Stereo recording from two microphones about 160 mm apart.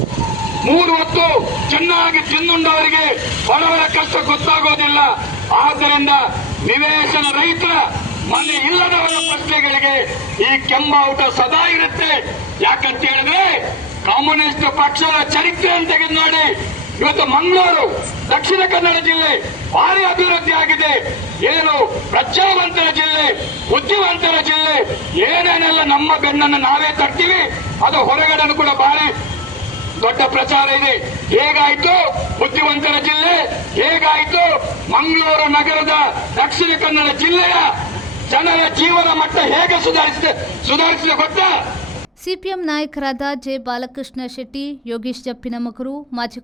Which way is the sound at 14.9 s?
60° right (ahead or behind).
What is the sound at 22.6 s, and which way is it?
A man's voice, 55° right (ahead or behind).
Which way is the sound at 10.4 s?
65° right (ahead or behind).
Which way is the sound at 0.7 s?
60° right (ahead or behind).